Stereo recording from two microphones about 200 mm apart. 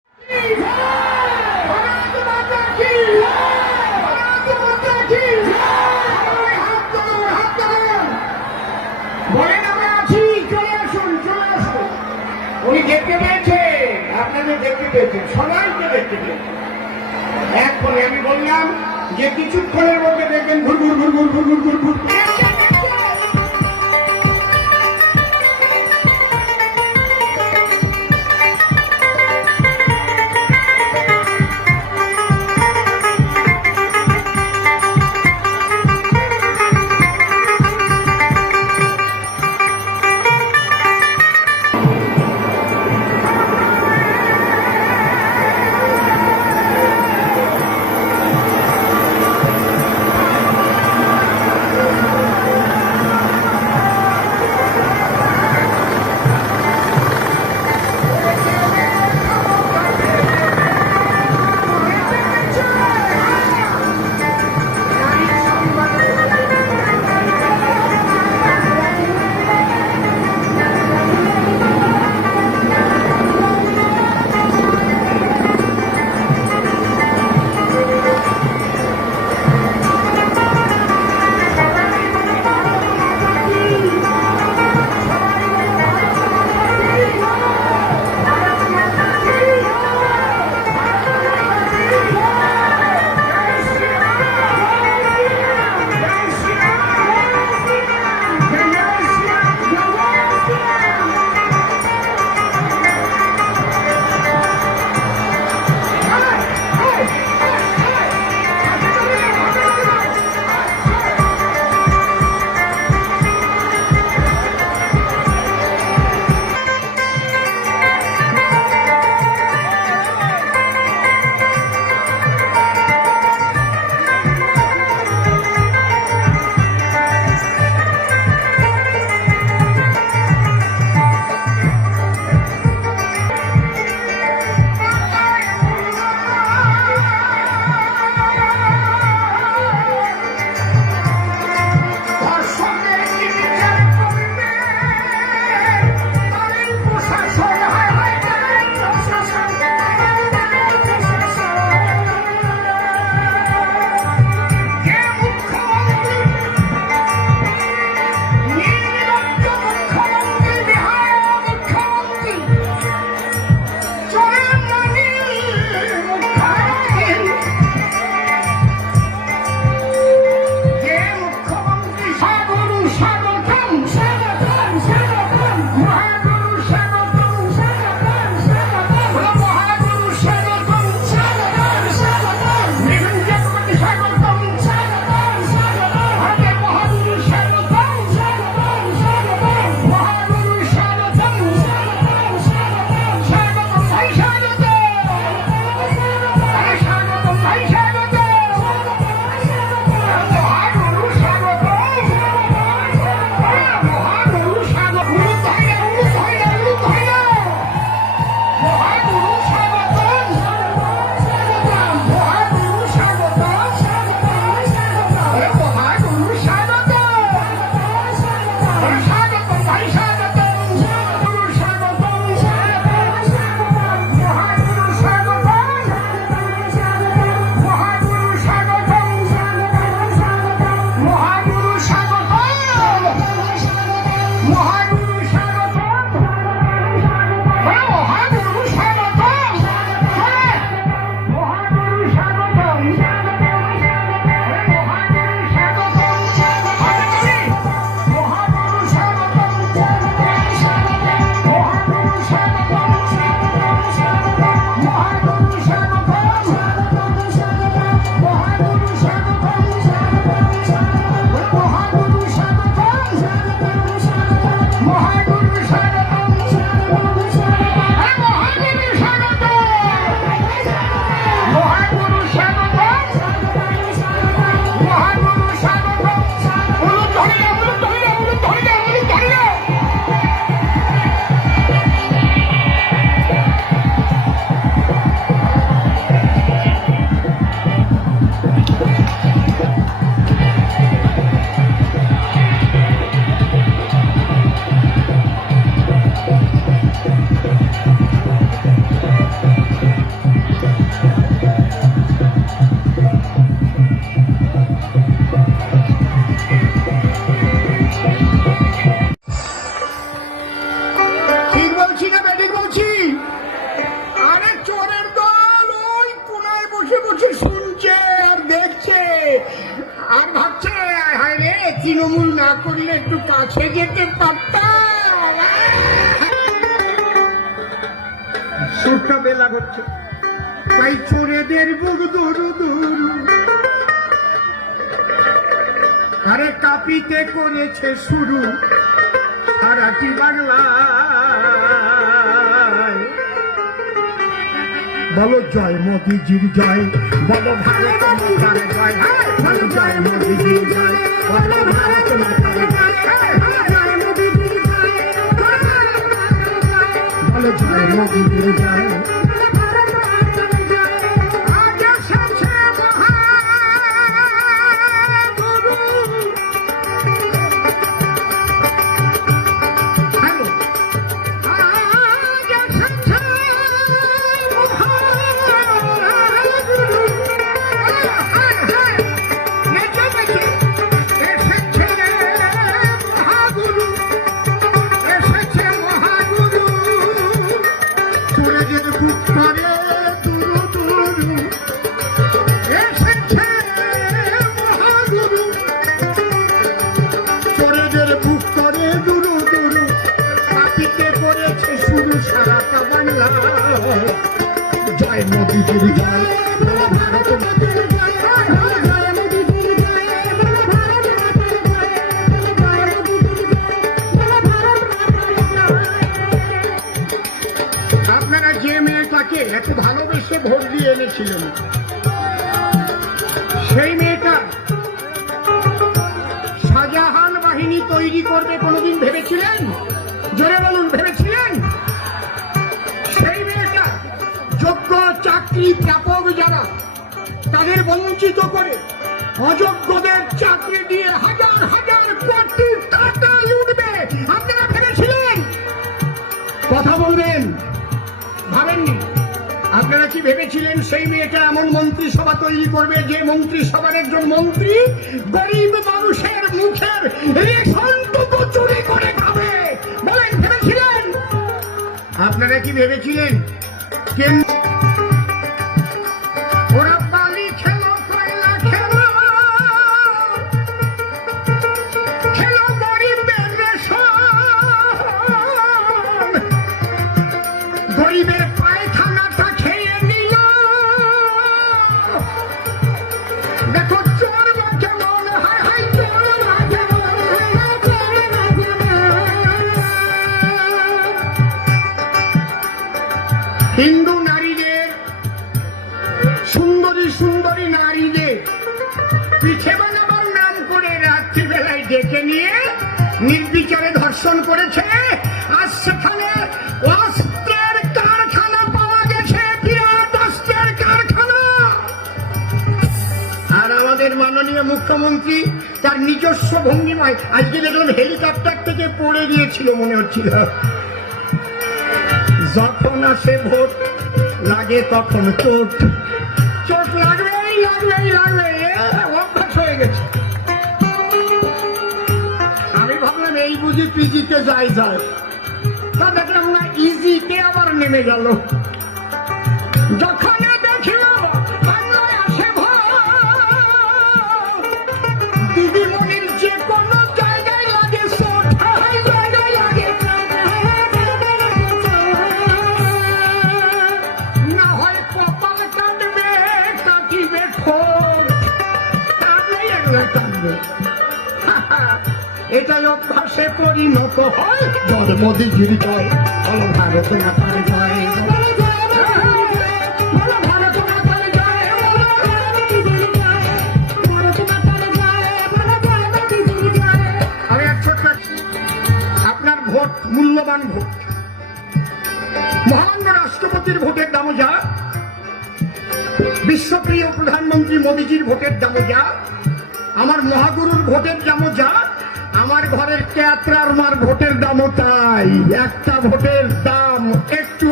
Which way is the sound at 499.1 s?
35° left (ahead or behind).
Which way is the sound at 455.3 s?
35° left (ahead or behind).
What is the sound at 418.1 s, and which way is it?
Music, 45° left (ahead or behind).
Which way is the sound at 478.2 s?
40° left (ahead or behind).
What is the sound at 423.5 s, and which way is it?
Music, 40° left (ahead or behind).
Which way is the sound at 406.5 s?
40° left (ahead or behind).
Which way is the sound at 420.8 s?
40° left (ahead or behind).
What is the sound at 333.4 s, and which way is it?
Music, 70° left (ahead or behind).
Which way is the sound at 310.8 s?
30° left (ahead or behind).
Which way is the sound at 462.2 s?
40° left (ahead or behind).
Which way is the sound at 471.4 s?
40° left (ahead or behind).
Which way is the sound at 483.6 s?
35° left (ahead or behind).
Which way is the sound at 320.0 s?
25° left (ahead or behind).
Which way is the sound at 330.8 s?
40° left (ahead or behind).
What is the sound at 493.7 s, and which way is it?
Music, 35° left (ahead or behind).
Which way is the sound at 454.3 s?
35° left (ahead or behind).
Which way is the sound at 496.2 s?
35° left (ahead or behind).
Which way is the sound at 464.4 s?
35° left (ahead or behind).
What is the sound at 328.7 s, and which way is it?
Music, 35° left (ahead or behind).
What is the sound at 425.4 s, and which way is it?
Music, 40° left (ahead or behind).